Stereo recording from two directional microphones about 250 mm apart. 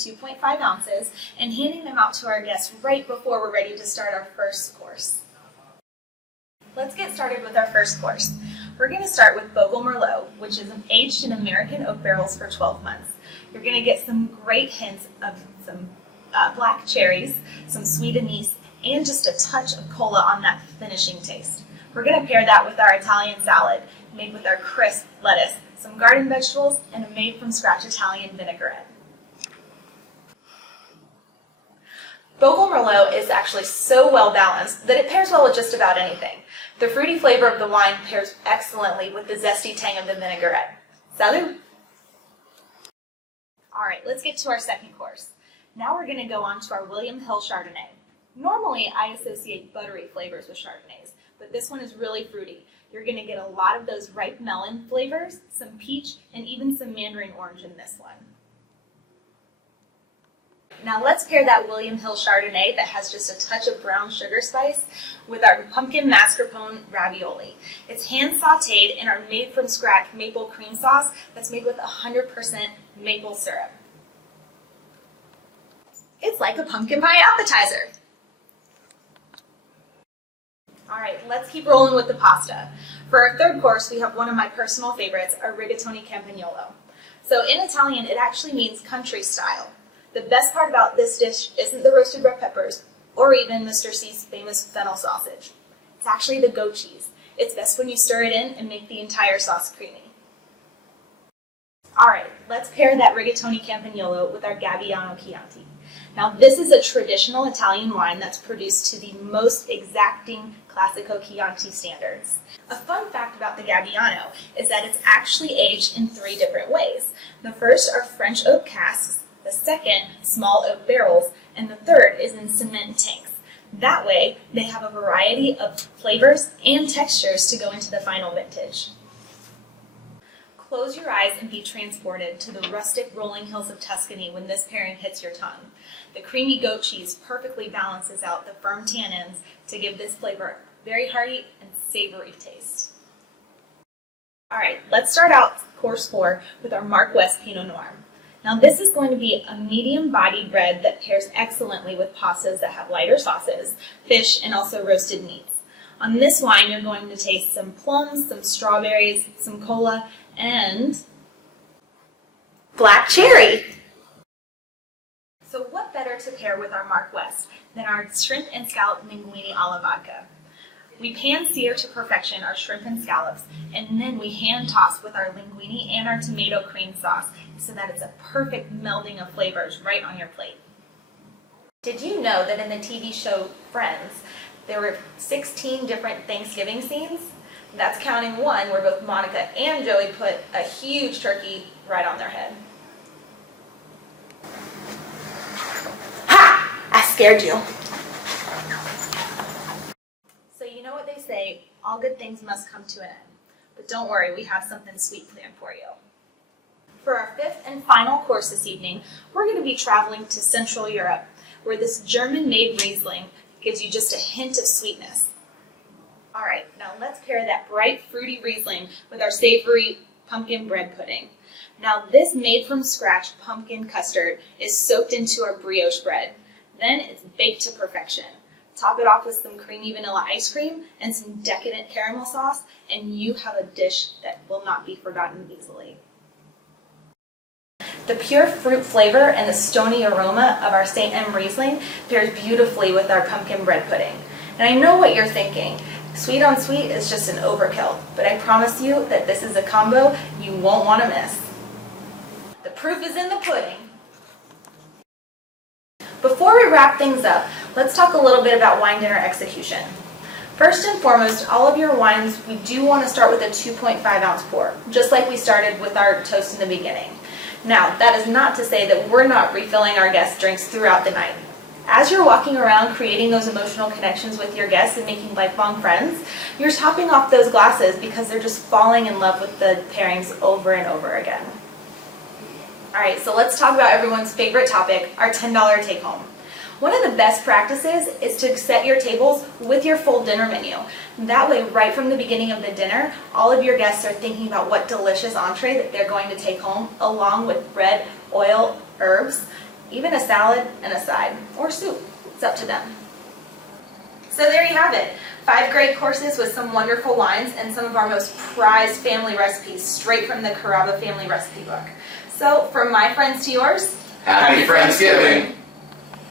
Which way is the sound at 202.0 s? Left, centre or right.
Centre.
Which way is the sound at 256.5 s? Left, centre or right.
Centre.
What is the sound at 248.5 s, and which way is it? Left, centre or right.
A woman's voice, centre.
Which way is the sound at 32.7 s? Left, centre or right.
Centre.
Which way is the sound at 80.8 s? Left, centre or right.
Centre.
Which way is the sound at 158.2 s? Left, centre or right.
Centre.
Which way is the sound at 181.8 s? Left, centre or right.
Centre.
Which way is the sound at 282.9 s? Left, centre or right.
Centre.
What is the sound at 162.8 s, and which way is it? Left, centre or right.
A woman's voice, centre.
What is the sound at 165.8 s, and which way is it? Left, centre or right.
A woman's voice, centre.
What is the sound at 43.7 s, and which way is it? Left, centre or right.
A woman's voice, centre.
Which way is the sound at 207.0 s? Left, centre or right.
Centre.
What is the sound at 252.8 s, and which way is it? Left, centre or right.
A woman's voice, centre.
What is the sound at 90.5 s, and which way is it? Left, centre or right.
A woman's voice, centre.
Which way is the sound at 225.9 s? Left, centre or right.
Centre.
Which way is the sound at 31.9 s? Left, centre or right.
Centre.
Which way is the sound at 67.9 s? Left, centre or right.
Centre.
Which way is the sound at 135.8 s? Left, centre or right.
Centre.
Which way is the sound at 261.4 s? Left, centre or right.
Centre.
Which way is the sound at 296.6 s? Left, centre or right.
Right.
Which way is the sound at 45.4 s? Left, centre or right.
Centre.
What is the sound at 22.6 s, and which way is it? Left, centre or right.
A woman's voice, centre.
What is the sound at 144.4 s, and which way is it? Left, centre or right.
A woman's voice, centre.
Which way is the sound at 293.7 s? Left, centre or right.
Centre.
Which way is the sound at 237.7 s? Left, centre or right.
Centre.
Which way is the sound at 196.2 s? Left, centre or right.
Centre.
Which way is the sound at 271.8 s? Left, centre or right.
Centre.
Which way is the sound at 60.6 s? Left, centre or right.
Centre.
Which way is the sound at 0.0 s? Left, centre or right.
Centre.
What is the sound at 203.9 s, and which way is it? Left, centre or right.
A woman's voice, centre.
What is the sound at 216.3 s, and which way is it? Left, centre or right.
A woman's voice, centre.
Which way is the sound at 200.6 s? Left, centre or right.
Centre.